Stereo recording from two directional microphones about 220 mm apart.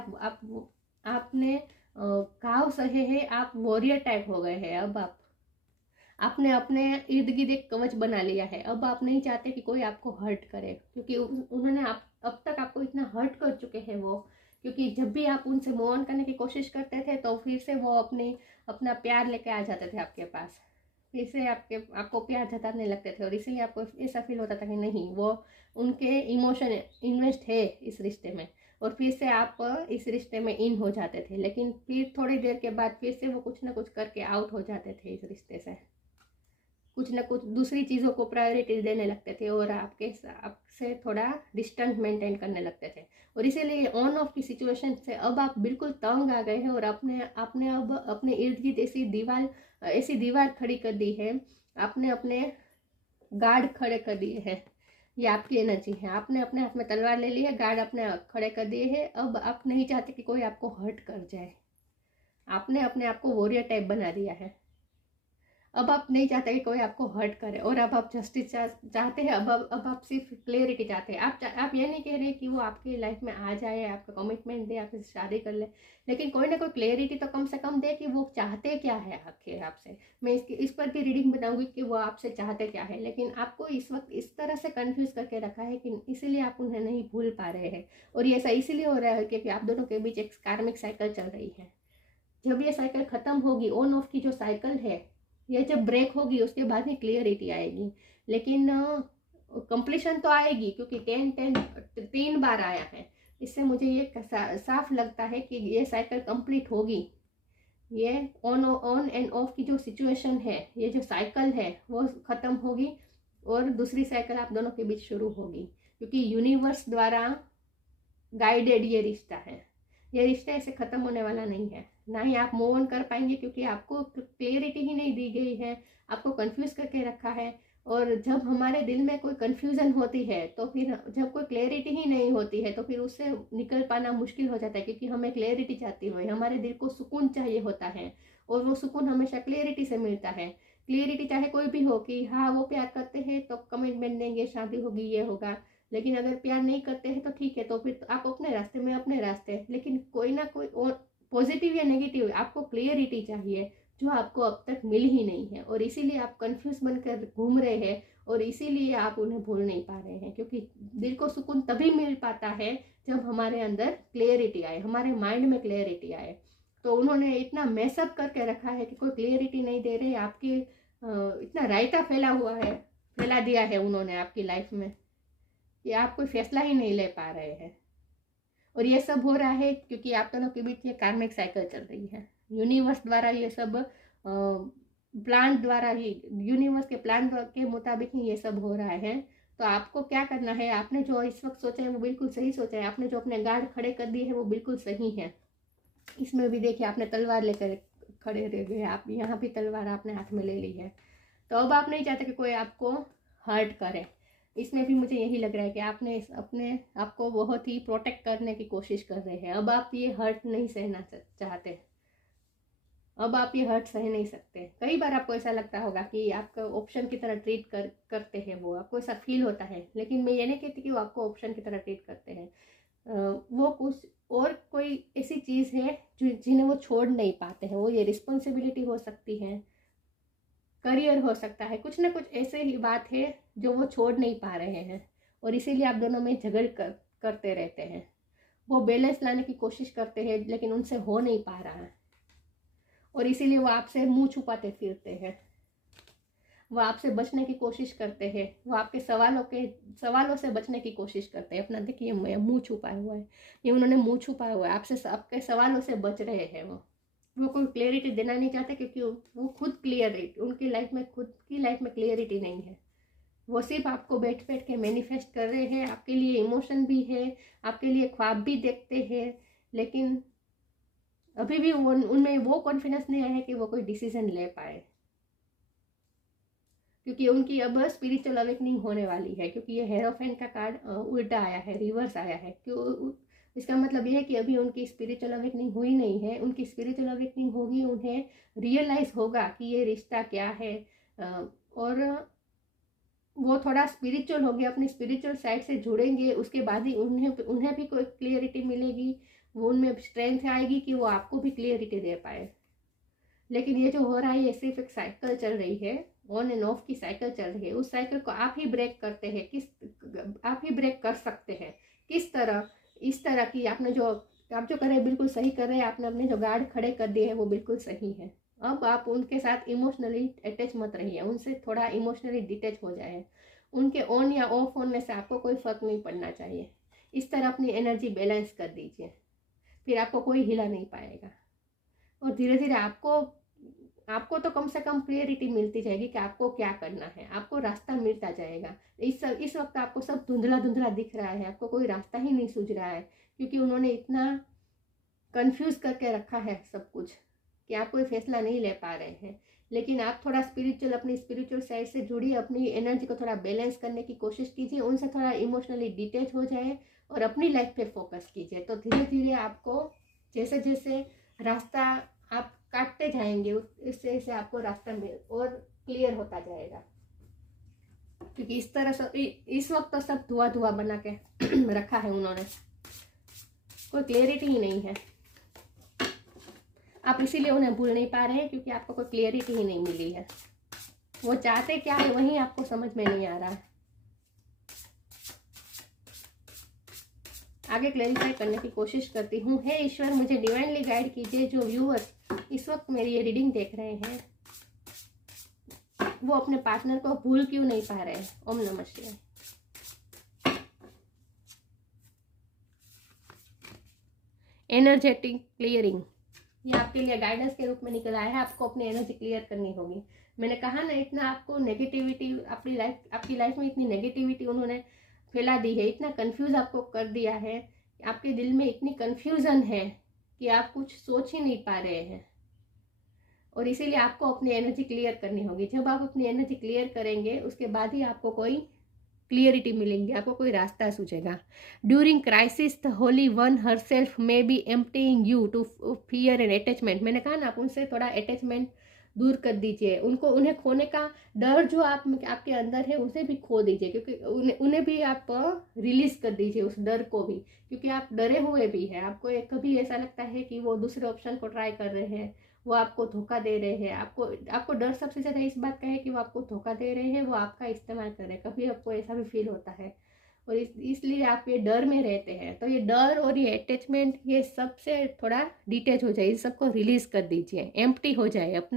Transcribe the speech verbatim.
आप आपने घाव सहे हैं, आप वॉरियर टाइप हो गए हैं। अब आप आपने अपने इर्द गिर्द एक कवच बना लिया है। अब आप नहीं चाहते कि कोई आपको हर्ट करे, क्योंकि उन्होंने आप अब तक आपको इतना हर्ट कर चुके हैं वो, क्योंकि जब भी आप उनसे मूव ऑन करने की कोशिश करते थे तो फिर से वो अपने अपना प्यार लेके आ जाते थे आपके पास, फिर से आपके आपको प्यार जताने लगते थे। और इसीलिए आपको ऐसा फील होता था कि नहीं, वो उनके इमोशन इन्वेस्ट है इस रिश्ते में, और फिर से आप इस रिश्ते में इन हो जाते थे। लेकिन फिर थोड़ी देर के बाद फिर से वो कुछ ना कुछ करके आउट हो जाते थे इस रिश्ते से, कुछ ना कुछ दूसरी चीज़ों को प्रायोरिटी देने लगते थे और आपके आपसे थोड़ा डिस्टेंस मेंटेन करने लगते थे। और इसीलिए ऑन ऑफ की सिचुएशन से अब आप बिल्कुल तंग आ गए हैं और अपने आपने अब अपने इर्द गिर्द ऐसी दीवार ऐसी दीवार खड़ी कर दी है, आपने अपने गार्ड खड़े कर दिए हैं। ये आपकी एनर्जी है, आपने अपने हाथ में तलवार ले ली है, गार्ड अपने खड़े कर दिए हैं। अब आप नहीं चाहते कि कोई आपको हर्ट कर जाए, आपने अपने आप को वॉरियर टाइप बना दिया है। अब आप नहीं चाहते कि कोई आपको हर्ट करे, और अब आप जस्टिस चाहते हैं। अब अब आप सिर्फ क्लियरिटी चाहते हैं। आप आप ये नहीं कह रहे कि वो आपकी लाइफ में आ जाए, आपका कमिटमेंट दे, आपसे शादी कर ले, लेकिन कोई ना कोई क्लियरिटी तो कम से कम दे कि वो चाहते क्या है आखिर आपसे। मैं इसकी इस पर भी रीडिंग बताऊंगी कि वो आपसे चाहते क्या है, लेकिन आपको इस वक्त इस तरह से कंफ्यूज करके रखा है कि इसीलिए आप उन्हें नहीं भूल पा रहे हैं। और ये ऐसा इसीलिए हो रहा है क्योंकि आप दोनों के बीच एक कार्मिक साइकिल चल रही है। जब ये साइकिल ख़त्म होगी, ऑन ऑफ की जो साइकिल है ये जब ब्रेक होगी, उसके बाद ही क्लियरिटी आएगी। लेकिन कंप्लीशन तो आएगी, क्योंकि टेन टेन तीन बार आया है। इससे मुझे ये सा, साफ लगता है कि ये साइकिल कंप्लीट होगी। ये ऑन ऑन एंड ऑफ की जो सिचुएशन है, ये जो साइकिल है वो ख़त्म होगी और दूसरी साइकिल आप दोनों के बीच शुरू होगी, क्योंकि यूनिवर्स द्वारा गाइडेड ये रिश्ता है। ये रिश्ता ऐसे ख़त्म होने वाला नहीं है, ना ही आप मूव ऑन कर पाएंगे, क्योंकि आपको क्लियरिटी ही नहीं दी गई है, आपको कंफ्यूज करके रखा है। और जब हमारे दिल में कोई कंफ्यूजन होती है, तो फिर जब कोई क्लियरिटी ही नहीं होती है, तो फिर उससे निकल पाना मुश्किल हो जाता है, क्योंकि हमें क्लियरिटी चाहती हुई हमारे दिल को सुकून चाहिए होता है, और वो सुकून हमेशा क्लियरिटी से मिलता है। क्लियरिटी चाहे कोई भी हो कि हाँ वो प्यार करते हैं तो कमिटमेंट देंगे, शादी होगी, ये होगा। लेकिन अगर प्यार नहीं करते हैं तो ठीक है, तो फिर आप अपने रास्ते में अपने रास्ते, लेकिन कोई ना कोई पॉजिटिव या नेगेटिव आपको क्लियरिटी चाहिए, जो आपको अब तक मिल ही नहीं है। और इसीलिए आप कंफ्यूज बनकर घूम रहे हैं, और इसीलिए आप उन्हें भूल नहीं पा रहे हैं, क्योंकि दिल को सुकून तभी मिल पाता है जब हमारे अंदर क्लियरिटी आए, हमारे माइंड में क्लियरिटी आए। तो उन्होंने इतना मैसअप करके रखा है कि कोई क्लियरिटी नहीं दे रहे, आपकी इतना रायता फैला हुआ है, फैला दिया है उन्होंने आपकी लाइफ में कि आप कोई फैसला ही नहीं ले पा रहे हैं। और ये सब हो रहा है क्योंकि आप दोनों के बीच ये कार्मिक साइकिल चल रही है। यूनिवर्स द्वारा ये सब प्लान द्वारा ही, यूनिवर्स के प्लान के मुताबिक ही ये सब हो रहा है। तो आपको क्या करना है, आपने जो इस वक्त सोचा है वो बिल्कुल सही सोचा है। आपने जो अपने गार्ड खड़े कर दिए है वो बिल्कुल सही है। इसमें भी देखिए आपने तलवार लेकर खड़े रह गए, आप यहाँ भी तलवार आपने हाथ में ले ली है। तो अब आप नहीं चाहते कि कोई आपको हर्ट करे। इसमें भी मुझे यही लग रहा है कि आपने अपने आपको बहुत ही प्रोटेक्ट करने की कोशिश कर रहे हैं। अब आप ये हर्ट नहीं सहना चाहते, अब आप ये हर्ट सह नहीं सकते। कई बार आपको ऐसा लगता होगा कि आपका ऑप्शन की तरह ट्रीट कर करते हैं वो, आपको ऐसा फील होता है। लेकिन मैं ये नहीं कहती कि वो आपको ऑप्शन की तरह ट्रीट करते हैं। वो कुछ और कोई ऐसी चीज़ है जो जिन्हें वो छोड़ नहीं पाते हैं। वो ये रिस्पॉन्सिबिलिटी हो सकती है, करियर हो सकता है, कुछ ना कुछ ऐसे ही बात है जो वो छोड़ नहीं पा रहे हैं, और इसीलिए आप दोनों में झगड़ कर, करते रहते हैं। वो बैलेंस लाने की कोशिश करते हैं लेकिन उनसे हो नहीं पा रहा है। और इसीलिए वो आपसे मुंह छुपाते फिरते हैं, वो आपसे बचने की कोशिश करते हैं, वो आपके सवालों के सवालों से बचने की कोशिश करते हैं। अपना देखिए मुंह छुपाया हुआ है, ये उन्होंने मुंह छुपाया हुआ है, आपसे आपके सवालों से बच रहे हैं। वो वो कोई क्लियरिटी देना नहीं चाहते क्योंकि वो खुद क्लियर, उनकी लाइफ में खुद की लाइफ में क्लियरिटी नहीं है। वो सिर्फ आपको बैठ बैठ के मैनिफेस्ट कर रहे हैं, आपके लिए इमोशन भी है, आपके लिए ख्वाब भी देखते हैं, लेकिन अभी भी वो उनमें वो कॉन्फिडेंस नहीं आया है कि वो कोई डिसीजन ले पाए, क्योंकि उनकी अब स्पिरिचुअल अवेकनिंग होने वाली है। क्योंकि ये हेरोफेंट का कार्ड उल्टा आया है, रिवर्स आया है, क्यों इसका मतलब ये है कि अभी उनकी स्पिरिचुअल अवेकनिंग हुई नहीं है। उनकी स्पिरिचुअल अवेकनिंग होगी, उन्हें रियलाइज होगा कि ये रिश्ता क्या है, और वो थोड़ा स्पिरिचुअल होंगे, अपनी स्पिरिचुअल साइड से जुड़ेंगे, उसके बाद ही उन्हें उन्हें भी कोई क्लियरिटी मिलेगी, वो उनमें स्ट्रेंथ आएगी कि वो आपको भी क्लियरिटी दे पाए। लेकिन ये जो हो रहा है ये सिर्फ एक साइकिल चल रही है, ऑन एंड ऑफ की साइकिल चल रही है। उस साइकिल को आप ही ब्रेक करते हैं, किस आप ही ब्रेक कर सकते हैं, किस तरह, इस तरह की आपने जो आप जो कर रहे हैं बिल्कुल सही कर रहे हैं, आपने अपने जो गार्ड खड़े कर दिए हैं वो बिल्कुल सही है। अब आप उनके साथ इमोशनली अटैच मत रहिए, उनसे थोड़ा इमोशनली डिटैच हो जाए। उनके ऑन या ऑफ होने से आपको कोई फर्क नहीं पड़ना चाहिए। इस तरह अपनी एनर्जी बैलेंस कर दीजिए, फिर आपको कोई हिला नहीं पाएगा। और धीरे धीरे आपको आपको तो कम से कम क्लियरिटी मिलती जाएगी कि आपको क्या करना है, आपको रास्ता मिलता जाएगा। इस इस वक्त आपको सब धुंधला धुंधला दिख रहा है, आपको कोई रास्ता ही नहीं सूझ रहा है, क्योंकि उन्होंने इतना कंफ्यूज करके रखा है सब कुछ कि आप कोई फैसला नहीं ले पा रहे हैं। लेकिन आप थोड़ा स्पिरिचुअल, अपनी स्पिरिचुअल साइड से जुड़िए, अपनी एनर्जी को थोड़ा बैलेंस करने की कोशिश कीजिए, उनसे थोड़ा इमोशनली डिटैच हो जाए और अपनी लाइफ पे फोकस कीजिए। तो धीरे धीरे आपको जैसे जैसे रास्ता आप काटते जाएंगे, इससे इससे आपको रास्ता मिल और क्लियर होता जाएगा। क्योंकि इस तरह से इस वक्त तो सब धुआं धुआं बना के रखा है उन्होंने, कोई क्लियरिटी ही नहीं है। आप इसीलिए उन्हें भूल नहीं पा रहे हैं क्योंकि आपको कोई क्लियरिटी ही नहीं मिली है। वो चाहते क्या है वही आपको समझ में नहीं आ रहा है। आगे क्लैरिफाई करने की कोशिश करती हूँ। हे ईश्वर, मुझे डिवाइनली गाइड कीजिए। जो व्यूअर्स इस वक्त मेरी ये रीडिंग देख रहे हैं वो अपने पार्टनर को भूल क्यों नहीं पा रहे हैं। ओम नमः शिवाय। एनर्जेटिक क्लियरिंग, ये आपके लिए गाइडेंस के रूप में निकल आया है। आपको अपनी एनर्जी क्लियर करनी होगी। मैंने कहा ना, इतना आपको नेगेटिविटी अपनी लाइफ आपकी लाइफ में इतनी नेगेटिविटी उन्होंने फैला दी है, इतना कंफ्यूज आपको कर दिया है, आपके दिल में इतनी कंफ्यूजन है कि आप कुछ सोच ही नहीं पा रहे हैं। और इसीलिए आपको अपनी एनर्जी क्लियर करनी होगी। जब आप अपनी एनर्जी क्लियर करेंगे उसके बाद ही आपको कोई क्लियरिटी मिलेंगी, आपको कोई रास्ता सूझेगा। During crisis the Holi one herself may be emptying you to fear and attachment. मैंने कहा ना, आप उनसे थोड़ा अटैचमेंट दूर कर दीजिए। उनको उन्हें खोने का डर जो आप आपके अंदर है उसे भी खो दीजिए, क्योंकि उन्हें उन्हें भी आप रिलीज कर दीजिए, उस डर को भी, क्योंकि आप डरे हुए भी हैं। आपको एक कभी ऐसा लगता है कि वो दूसरे ऑप्शन को ट्राई कर रहे हैं, वो आपको धोखा दे रहे हैं। आपको आपको डर सबसे ज़्यादा इस बात का है कि वो आपको धोखा दे रहे हैं, वो आपका इस्तेमाल कर रहे हैं। कभी आपको ऐसा भी फील होता है और इस इसलिए आप ये डर में रहते हैं। तो ये डर और ये अटैचमेंट, ये सबसे थोड़ा डिटैच हो जाए, इस सबको रिलीज कर दीजिए, एम्प्टी हो जाए, अपना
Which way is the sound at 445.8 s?
40° right (ahead or behind).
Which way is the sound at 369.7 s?
40° right (ahead or behind).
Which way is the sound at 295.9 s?
40° right (ahead or behind).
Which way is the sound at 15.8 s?
40° right (ahead or behind).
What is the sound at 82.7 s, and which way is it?
A woman's voice, 40° right (ahead or behind).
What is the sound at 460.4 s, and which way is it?
A woman's voice, 40° right (ahead or behind).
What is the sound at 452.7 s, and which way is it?
Speech, 40° right (ahead or behind).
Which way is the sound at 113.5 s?
40° right (ahead or behind).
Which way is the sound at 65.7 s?
40° right (ahead or behind).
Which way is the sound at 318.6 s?
40° right (ahead or behind).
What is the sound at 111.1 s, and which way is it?
A woman's voice, 40° right (ahead or behind).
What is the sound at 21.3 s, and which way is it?
Speech, 40° right (ahead or behind).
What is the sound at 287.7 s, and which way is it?
A woman's voice, 35° right (ahead or behind).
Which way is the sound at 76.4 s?
40° right (ahead or behind).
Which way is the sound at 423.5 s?
40° right (ahead or behind).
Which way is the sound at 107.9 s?
40° right (ahead or behind).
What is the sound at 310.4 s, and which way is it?
Speech, 35° right (ahead or behind).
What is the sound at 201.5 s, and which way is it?
Speech, 40° right (ahead or behind).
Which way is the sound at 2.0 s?
40° right (ahead or behind).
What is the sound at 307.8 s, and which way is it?
Speech, 35° right (ahead or behind).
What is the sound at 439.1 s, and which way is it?
A woman's voice, 45° right (ahead or behind).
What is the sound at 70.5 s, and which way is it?
A woman's voice, 40° right (ahead or behind).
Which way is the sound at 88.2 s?
35° right (ahead or behind).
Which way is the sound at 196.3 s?
35° right (ahead or behind).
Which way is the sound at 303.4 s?
40° right (ahead or behind).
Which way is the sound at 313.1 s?
40° right (ahead or behind).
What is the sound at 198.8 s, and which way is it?
Speech, 40° right (ahead or behind).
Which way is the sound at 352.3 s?
40° right (ahead or behind).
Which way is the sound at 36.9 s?
40° right (ahead or behind).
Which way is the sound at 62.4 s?
40° right (ahead or behind).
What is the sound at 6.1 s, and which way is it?
Speech, 45° right (ahead or behind).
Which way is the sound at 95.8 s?
40° right (ahead or behind).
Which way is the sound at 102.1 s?
40° right (ahead or behind).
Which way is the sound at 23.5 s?
40° right (ahead or behind).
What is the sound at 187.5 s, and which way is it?
Speech, 40° right (ahead or behind).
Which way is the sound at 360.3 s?
45° right (ahead or behind).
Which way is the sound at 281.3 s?
40° right (ahead or behind).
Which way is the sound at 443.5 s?
40° right (ahead or behind).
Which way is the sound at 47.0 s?
45° right (ahead or behind).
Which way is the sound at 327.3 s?
40° right (ahead or behind).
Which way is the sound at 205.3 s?
40° right (ahead or behind).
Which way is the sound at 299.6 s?
40° right (ahead or behind).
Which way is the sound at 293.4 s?
40° right (ahead or behind).